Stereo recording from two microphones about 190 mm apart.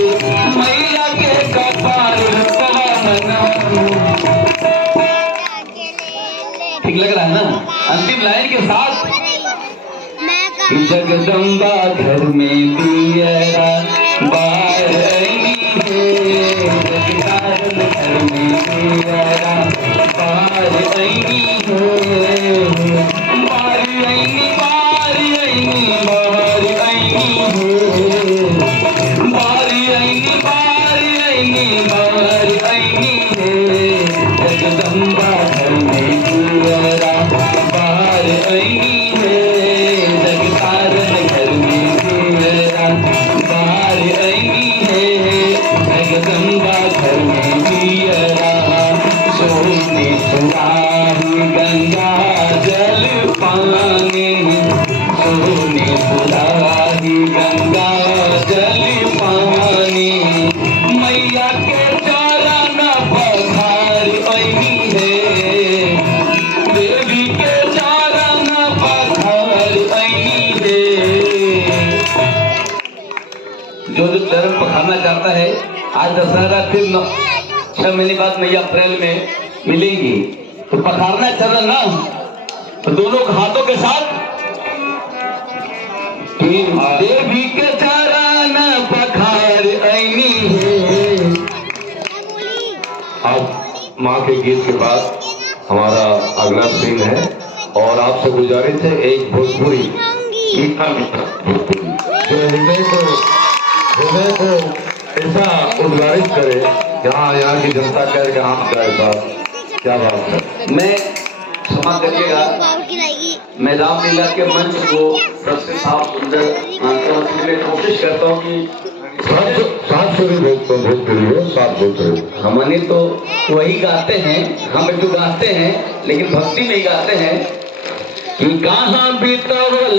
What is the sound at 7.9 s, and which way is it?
Speech, 40° right (ahead or behind).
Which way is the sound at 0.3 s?
55° right (ahead or behind).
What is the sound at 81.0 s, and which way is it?
Speech, 45° right (ahead or behind).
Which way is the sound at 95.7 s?
40° right (ahead or behind).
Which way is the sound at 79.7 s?
45° right (ahead or behind).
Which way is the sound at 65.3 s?
55° right (ahead or behind).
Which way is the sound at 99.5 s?
60° right (ahead or behind).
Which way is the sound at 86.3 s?
45° right (ahead or behind).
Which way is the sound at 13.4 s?
60° right (ahead or behind).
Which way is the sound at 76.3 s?
50° right (ahead or behind).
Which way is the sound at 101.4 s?
50° right (ahead or behind).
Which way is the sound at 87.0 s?
50° right (ahead or behind).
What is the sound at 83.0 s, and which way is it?
Speech, 35° right (ahead or behind).